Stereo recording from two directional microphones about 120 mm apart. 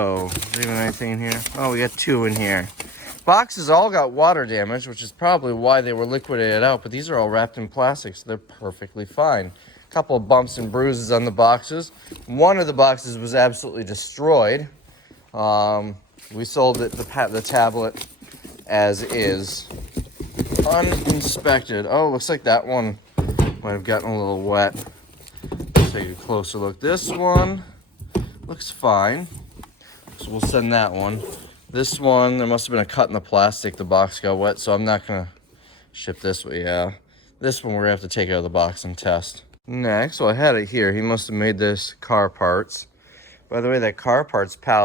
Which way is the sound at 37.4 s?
55° left (ahead or behind).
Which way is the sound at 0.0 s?
20° left (ahead or behind).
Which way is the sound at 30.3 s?
80° left.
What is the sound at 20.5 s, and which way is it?
Speech, 50° left (ahead or behind).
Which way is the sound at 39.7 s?
30° left (ahead or behind).